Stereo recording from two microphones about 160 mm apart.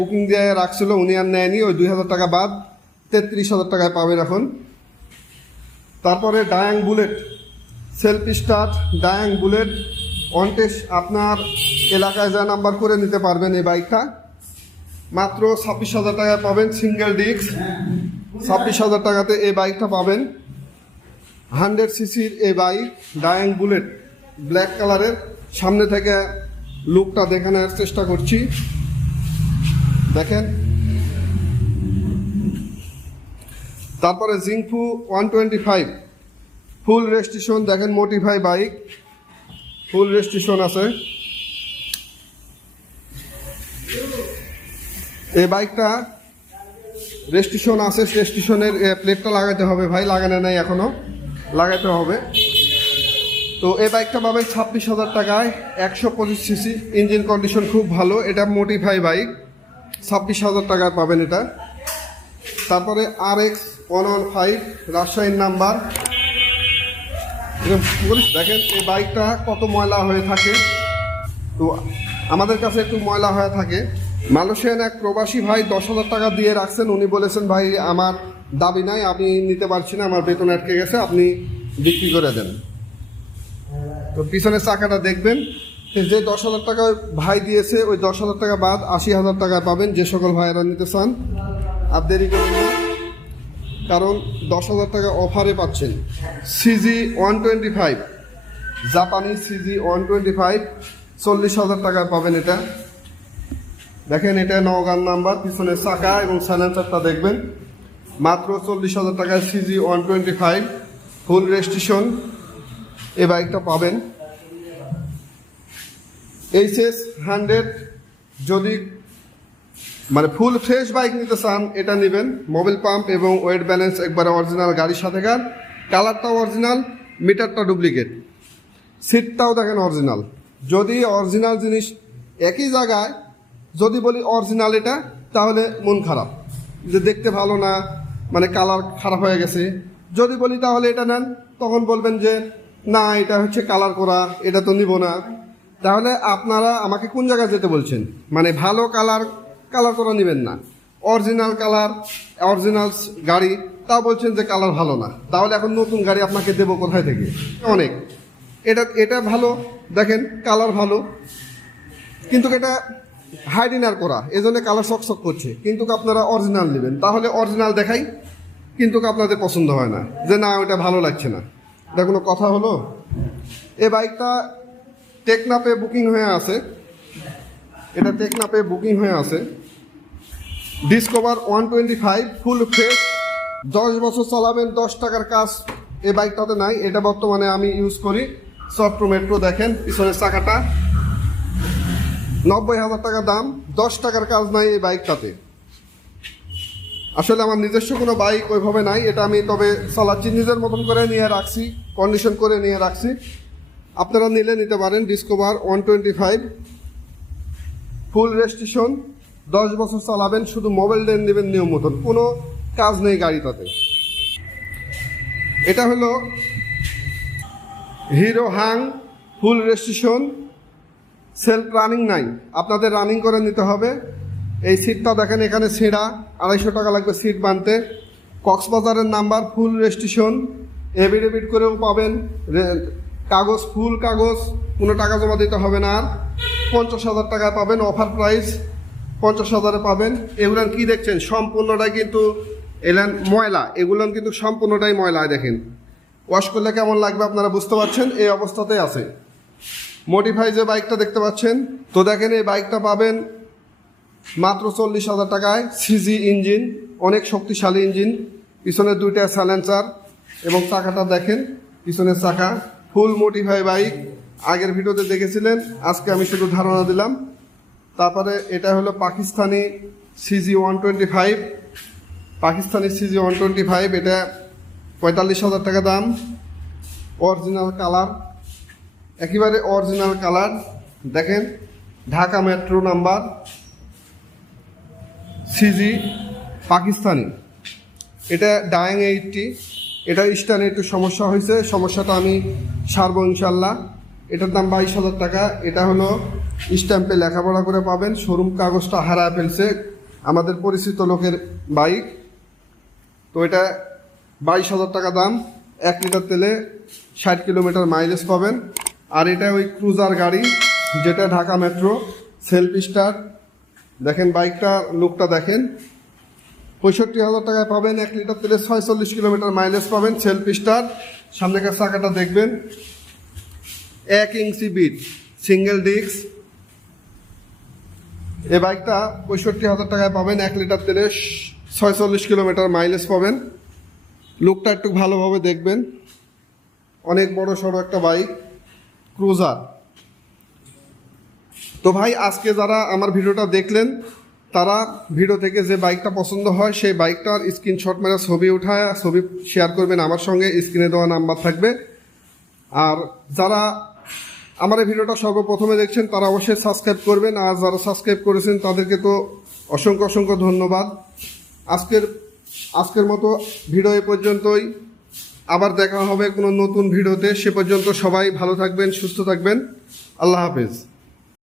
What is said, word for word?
Booking দিয়ে রাখছিল, উনি আর নেয়নি, ওই দুই হাজার টাকা বাদ তেত্রিশ হাজার টাকায় পাবেন এখন। তারপরে ডায়াং bullet self start ডায়াং bullet on test, আপনার এলাকায় যা নাম্বার করে নিতে পারবেন এই বাইকটা, মাত্র ছাব্বিশ হাজার টাকায় পাবেন। সিঙ্গেল ডিস্ক ছাব্বিশ হাজার টাকাতে এই বাইকটা পাবেন। হান্ড্রেড সিসির এই বাইক ডায়াং বুলেট ব্ল্যাক কালারের, সামনে থেকে লুকটা দেখে নেওয়ার চেষ্টা করছি, দেখেন। তারপরে জিংফু ওয়ান টোয়েন্টি ফাইভ ফুল রেজিস্ট্রেশন, দেখেন মোটিফাই বাইক, ফুল রেজিস্ট্রেশন আছে। এই বাইকটা রেজিস্ট্রেশন আছে, রেজিস্ট্রেশনের প্লেটটা লাগাতে হবে ভাই, লাগানো নাই এখনো, লাগাতে হবে। তো এই বাইকটা পাবেন ছাব্বিশ হাজার টাকায়, একশো পঁচিশ সিসি, ইঞ্জিন কন্ডিশন খুব ভালো, এটা মোটিফাই বাইক, ছাব্বিশ হাজার টাকায় পাবেন এটা। তারপরে আর এক্স ওয়ান ওয়ান ফাইভ রাজশাহীর নাম্বার, দেখেন এই বাইকটা কত ময়লা হয়ে থাকে, তো আমাদের কাছে একটু ময়লা হয়ে থাকে। মালয়েশিয়ান এক প্রবাসী ভাই দশ হাজার টাকা দিয়ে রাখছেন, উনি বলেছেন ভাই আমার দাবি নাই, আমি নিতে পারছি না, আমার বেতন আটকে গেছে, আপনি বিক্রি করে দেন। তো পিছনের চাকাটা দেখবেন, যে দশ হাজার টাকা ভাই দিয়েছে ওই দশ হাজার টাকা বাদ আশি হাজার টাকায় পাবেন, যে সকল ভাইয়েরা নিতে চান। আর দেরি করবেন না, কারণ দশ হাজার টাকা অফারে পাচ্ছেন। সিজি ওয়ান টোয়েন্টি ফাইভ জাপানি সিজি ওয়ান টোয়েন্টি ফাইভ চল্লিশ হাজার টাকায় পাবেন এটা। দেখেন এটা নওগাঁ নাম্বার, পিছনের চাকা এবং সাইলেন্সারটা দেখবেন, মাত্র চল্লিশ হাজার টাকায় সিজি ওয়ান টোয়েন্টি ফাইভ ফুল রেজিস্ট্রেশন এই বাইকটা পাবেন। এইচএস হান্ড্রেড যদি মানে ফুল ফ্রেশ বাইক নিতে চান এটা নেবেন, মোবিল পাম্প এবং ওয়েট ব্যালেন্স একবারে অরিজিনাল গাড়ির সাথেকার, কালারটাও অরিজিনাল, মিটারটা ডুপ্লিকেট, সিটটাও দেখেন অরিজিনাল। যদি অরিজিনাল জিনিস একই জায়গায় যদি বলি অরিজিনাল এটা, তাহলে মন খারাপ যে দেখতে ভালো না, মানে কালার খারাপ হয়ে গেছে। যদি বলি তাহলে এটা নেন, তখন বলবেন যে না এটা হচ্ছে কালার করা, এটা তো নিব না। তাহলে আপনারা আমাকে কোন জায়গায় যেতে বলছেন? মানে ভালো কালার কালার করা নেবেন না, অরিজিনাল কালার অরিজিনাল গাড়ি, তা বলছেন যে কালার ভালো না। তাহলে এখন নতুন গাড়ি আপনাকে দেবো কোথায় থেকে? অনেক এটা এটা ভালো, দেখেন কালার ভালো, কিন্তু এটা হাইডিনার করা, এই জন্য কালার চকচক করছে, কিন্তু আপনারা অরিজিনাল নেবেন। তাহলে অরিজিনাল দেখাই, কিন্তু আপনাদের পছন্দ হয় না, যে না ওটা ভালো লাগছে না, এটা কোনো কথা হলো? এই বাইকটা টেকনাপে বুকিং হয়ে আছে, এটা টেকনাপে বুকিং হয়ে আছে। Discover one twenty five full fresh, দশ বছর চালাবেন, দশ টাকার কাজ এই বাইকটাতে নাই। এটা বর্তমানে আমি ইউজ করি, সফট মেট্রো, দেখেন পিছনের চাকাটা, নব্বই হাজার টাকা দাম, দশ টাকার কাজ নাই এই বাইকটাতে। আসলে আমার নিজস্ব কোনো বাইক ওইভাবে নাই, এটা আমি তবে চালাচ্ছি নিজের মতন করে নিয়ে রাখছি, কন্ডিশন করে নিয়ে রাখছি। আপনারা নিলে নিতে পারেন ডিসকভার ওয়ান টোয়েন্টি ফাইভ, ফুল রেজিস্ট্রেশন, দশ বছর চালাবেন, শুধু মোবাইল ডেন নেবেন নিয়ম মতন, কোনো কাজ নেই গাড়িটাতে। এটা হলো হিরো হ্যাং, ফুল রেজিস্ট্রেশন, সেলফ রানিং নাই, আপনাদের রানিং করে নিতে হবে। এই সিটটা দেখেন এখানে ছেঁড়া, আড়াইশো টাকা লাগবে সিট বানতে। কক্সবাজারের নাম্বার, ফুল রেজিস্ট্রেশন, এভিডেভিট করেও পাবেন, কাগজ ফুল কাগজ, কোনো টাকা জমা দিতে হবে না। আর পঞ্চাশ হাজার টাকায় পাবেন, অফার প্রাইস পঞ্চাশ হাজারে পাবেন। এগুলো কি দেখছেন সম্পূর্ণটাই কিন্তু এলেন ময়লা, এগুলো কিন্তু সম্পূর্ণটাই ময়লা। দেখেন ওয়াশ করলে কেমন লাগবে আপনারা বুঝতে পারছেন, এই অবস্থাতেই আছে। মডিফাই যে বাইকটা দেখতে পাচ্ছেন, তো দেখেন এই বাইকটা পাবেন মাত্র চল্লিশ হাজার টাকায়। সিজি ইঞ্জিন, অনেক শক্তিশালী ইঞ্জিন, পিছনের দুইটা সাইলেন্সার এবং চাকাটা দেখেন, পিছনের চাকা ফুল মডিফাই বাইক। আগের ভিডিওতে দেখেছিলেন, আজকে আমি শুধু ধারণা দিলাম। তারপরে এটা হলো Pakistani CG one twenty five, Pakistani CG one twenty five, এটা পঁয়তাল্লিশ হাজার টাকা দাম। অরিজিনাল কালার, একেবারে অরিজিনাল কালার, দেখেন Dhaka metro number, CG Pakistani. এটা ডায়াং এইটটি, এটা স্ট্যান্ডে একটু সমস্যা হয়েছে, সমস্যাটা আমি সারবো ইনশাল্লাহ। এটার দাম বাইশ হাজার টাকা। এটা হলো স্ট্যাম্পে লেখাপড়া করে পাবেন, শোরুম কাগজটা হারায় ফেলছে, আমাদের পরিচিত লোকের বাইক। তো এটা বাইশ হাজার টাকা দাম, এক লিটার তেলে ষাট কিলোমিটার মাইলেজ পাবেন। আর এটা ওই ক্রুজার গাড়ি, যেটা ঢাকা মেট্রো, সেলফ স্টার্ট। দেখেন বাইকটা লুকটা দেখেন, পঁয়ষট্টি হাজার টাকায় পাবেন, এক লিটার তেলে ছয়চল্লিশ কিলোমিটার মাইলেজ পাবেন, সেলফ স্টার্ট। সামনেকার চাকাটা দেখবেন, এক ইঞ্চি বিট, সিঙ্গেল ডিস্ক। এই বাইকটা পঁয়ষট্টি হাজার টাকায় পাবেন, এক লিটার তেলে ছয়চল্লিশ কিলোমিটার মাইলেজ পাবেন। লুকটা একটু ভালোভাবে দেখবেন, অনেক বড় সড়ো একটা বাইক, ক্রুজার। তো ভাই আজকে যারা আমার ভিডিওটা দেখলেন, তারা ভিডিও থেকে যে বাইকটা পছন্দ হয় সেই বাইকটার স্ক্রিনশট মেরে ছবি উঠায় ছবি শেয়ার করবেন আমার সঙ্গে, স্ক্রিনে দেওয়া নাম্বার থাকবে। আর যারা আমার এই ভিডিওটা সর্বপ্রথমে দেখছেন তারা অবশ্যই সাবস্ক্রাইব করবেন, আর যারা সাবস্ক্রাইব করেছেন তাদেরকে তো অসংখ্য অসংখ্য ধন্যবাদ। আজকের আজকের মতো ভিডিও এই পর্যন্তই, আবার দেখা হবে কোনো নতুন ভিডিওতে। সে পর্যন্ত সবাই ভালো থাকবেন, সুস্থ থাকবেন, আল্লাহ হাফেজ।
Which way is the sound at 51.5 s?
10° left (ahead or behind).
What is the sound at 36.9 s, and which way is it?
A man's voice, 10° left (ahead or behind).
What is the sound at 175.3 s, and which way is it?
A man's voice, centre (ahead or behind).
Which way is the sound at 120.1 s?
Centre (ahead or behind).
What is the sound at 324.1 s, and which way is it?
Speech, centre (ahead or behind).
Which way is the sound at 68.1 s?
Centre (ahead or behind).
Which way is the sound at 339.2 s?
Centre (ahead or behind).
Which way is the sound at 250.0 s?
5° left (ahead or behind).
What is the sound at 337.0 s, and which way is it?
A man's voice, 20° left (ahead or behind).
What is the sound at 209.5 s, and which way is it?
A man's voice, 10° left (ahead or behind).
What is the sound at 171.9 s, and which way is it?
A man's voice, 25° left (ahead or behind).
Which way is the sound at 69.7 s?
10° left (ahead or behind).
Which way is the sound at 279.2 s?
5° left (ahead or behind).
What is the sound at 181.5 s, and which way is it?
A man's voice, 15° left (ahead or behind).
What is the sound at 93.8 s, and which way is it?
A man's voice, 45° left (ahead or behind).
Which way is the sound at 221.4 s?
15° left (ahead or behind).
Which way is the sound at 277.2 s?
25° left (ahead or behind).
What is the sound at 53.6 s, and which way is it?
Speech, 10° left (ahead or behind).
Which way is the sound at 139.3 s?
10° left (ahead or behind).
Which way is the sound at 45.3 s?
15° left (ahead or behind).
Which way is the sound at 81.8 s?
25° left (ahead or behind).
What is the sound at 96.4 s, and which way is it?
A man's voice, centre (ahead or behind).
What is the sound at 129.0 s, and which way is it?
A man's voice, 15° left (ahead or behind).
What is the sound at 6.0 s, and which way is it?
A man's voice, 15° left (ahead or behind).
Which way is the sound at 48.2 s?
10° left (ahead or behind).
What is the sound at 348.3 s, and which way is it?
A man's voice, 5° left (ahead or behind).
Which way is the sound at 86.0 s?
30° left (ahead or behind).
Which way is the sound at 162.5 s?
20° left (ahead or behind).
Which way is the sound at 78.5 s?
35° left (ahead or behind).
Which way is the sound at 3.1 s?
20° left (ahead or behind).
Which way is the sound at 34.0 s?
Centre (ahead or behind).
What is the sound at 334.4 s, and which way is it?
A man's voice, 40° left (ahead or behind).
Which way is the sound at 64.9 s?
10° right (ahead or behind).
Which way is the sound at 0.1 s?
Centre (ahead or behind).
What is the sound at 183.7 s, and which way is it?
A man's voice, 35° left (ahead or behind).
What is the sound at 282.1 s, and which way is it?
A man's voice, centre (ahead or behind).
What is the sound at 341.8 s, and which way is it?
A man's voice, 10° left (ahead or behind).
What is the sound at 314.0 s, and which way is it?
A man's voice, 15° left (ahead or behind).